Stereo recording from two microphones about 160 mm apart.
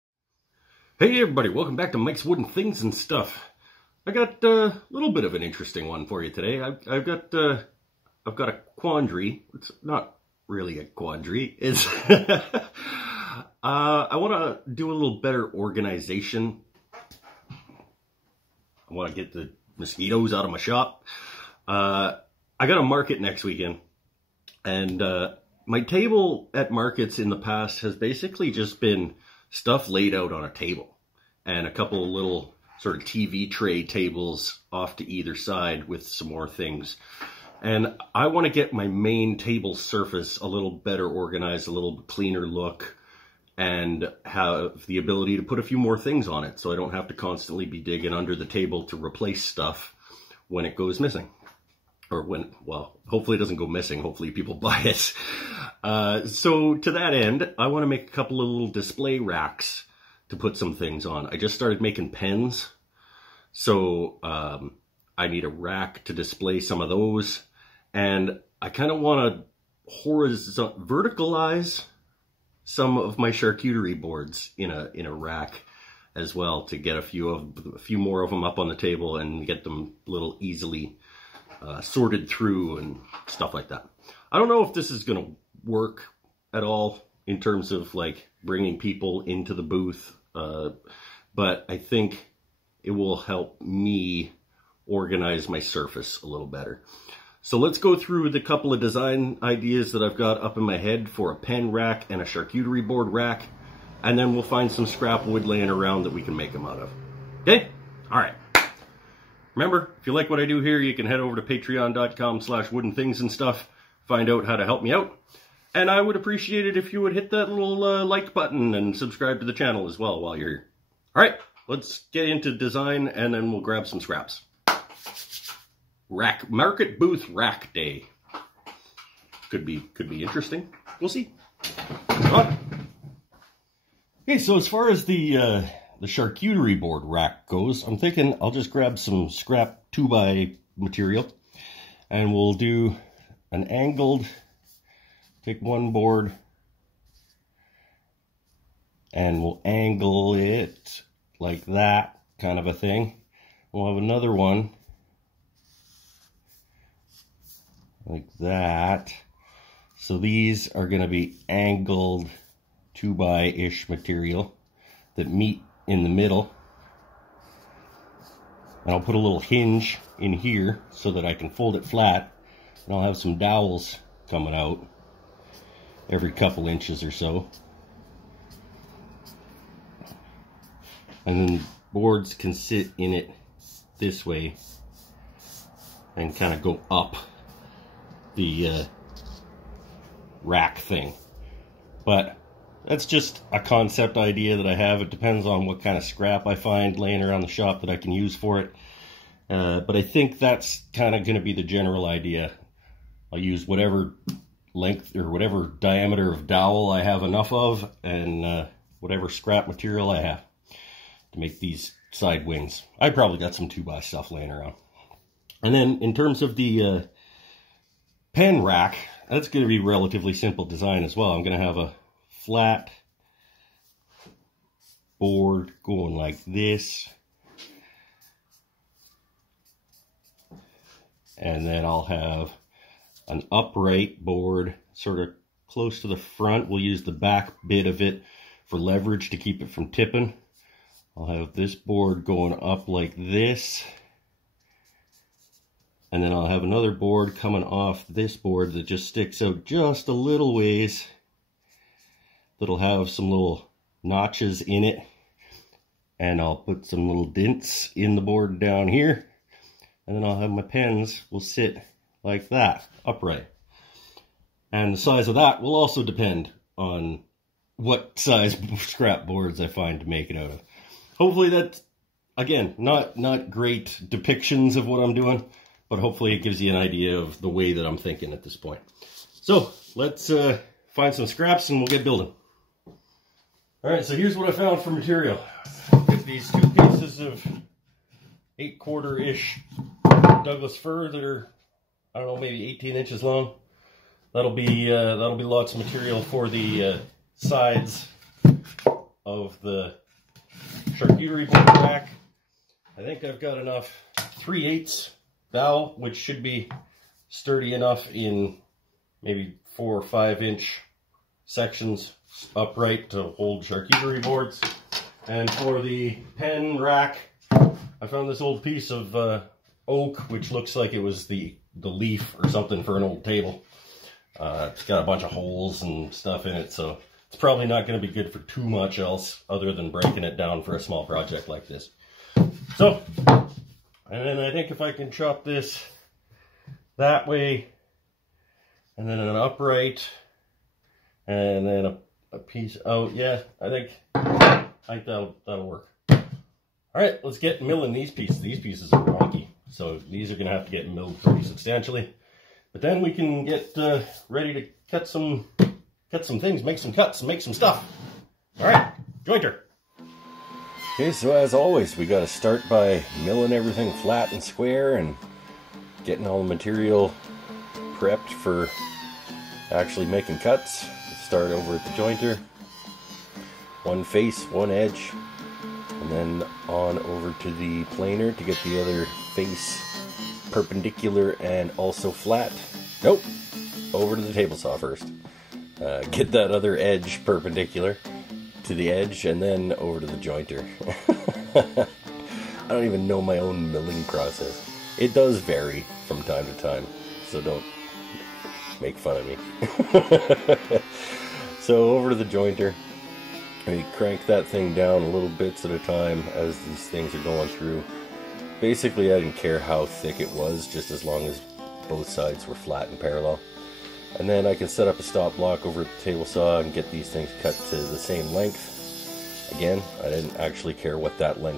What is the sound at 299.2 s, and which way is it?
Speech, 35° left (ahead or behind).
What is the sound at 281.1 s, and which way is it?
Speech, 65° left (ahead or behind).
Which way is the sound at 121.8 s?
10° left (ahead or behind).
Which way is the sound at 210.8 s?
50° left (ahead or behind).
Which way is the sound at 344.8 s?
35° left (ahead or behind).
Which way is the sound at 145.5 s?
35° left (ahead or behind).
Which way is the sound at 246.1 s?
40° left (ahead or behind).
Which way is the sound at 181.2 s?
35° left (ahead or behind).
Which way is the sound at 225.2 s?
50° left (ahead or behind).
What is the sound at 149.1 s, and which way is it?
Speech, 40° left (ahead or behind).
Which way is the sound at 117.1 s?
5° left (ahead or behind).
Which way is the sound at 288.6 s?
35° left (ahead or behind).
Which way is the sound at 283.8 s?
30° left (ahead or behind).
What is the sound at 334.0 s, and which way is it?
Speech, 45° left (ahead or behind).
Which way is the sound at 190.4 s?
45° left (ahead or behind).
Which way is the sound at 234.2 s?
45° left (ahead or behind).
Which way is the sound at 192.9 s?
45° left (ahead or behind).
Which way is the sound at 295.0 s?
35° left (ahead or behind).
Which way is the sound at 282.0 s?
50° left (ahead or behind).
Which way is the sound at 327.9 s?
35° left (ahead or behind).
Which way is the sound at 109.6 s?
5° left (ahead or behind).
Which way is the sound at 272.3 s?
50° left (ahead or behind).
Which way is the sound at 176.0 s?
40° left (ahead or behind).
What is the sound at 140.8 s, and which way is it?
Speech, 50° left (ahead or behind).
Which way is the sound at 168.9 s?
40° left (ahead or behind).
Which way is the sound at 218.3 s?
55° left (ahead or behind).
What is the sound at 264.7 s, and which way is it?
Speech, 45° left (ahead or behind).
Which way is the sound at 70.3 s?
10° left (ahead or behind).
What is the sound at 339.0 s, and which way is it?
Speech, 40° left (ahead or behind).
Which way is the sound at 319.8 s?
35° left (ahead or behind).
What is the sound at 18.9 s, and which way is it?
Speech, 5° left (ahead or behind).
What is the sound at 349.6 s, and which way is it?
Speech, 40° left (ahead or behind).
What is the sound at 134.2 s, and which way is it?
Speech, 50° left (ahead or behind).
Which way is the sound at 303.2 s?
60° left (ahead or behind).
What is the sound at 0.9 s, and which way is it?
Speech, 10° left (ahead or behind).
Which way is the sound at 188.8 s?
Centre (ahead or behind).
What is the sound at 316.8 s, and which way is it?
Speech, 35° left (ahead or behind).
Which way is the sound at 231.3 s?
55° left (ahead or behind).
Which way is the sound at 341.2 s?
35° left (ahead or behind).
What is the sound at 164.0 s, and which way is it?
Speech, 40° left (ahead or behind).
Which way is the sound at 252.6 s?
40° left (ahead or behind).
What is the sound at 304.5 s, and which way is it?
Speech, 30° left (ahead or behind).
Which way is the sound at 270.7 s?
50° left (ahead or behind).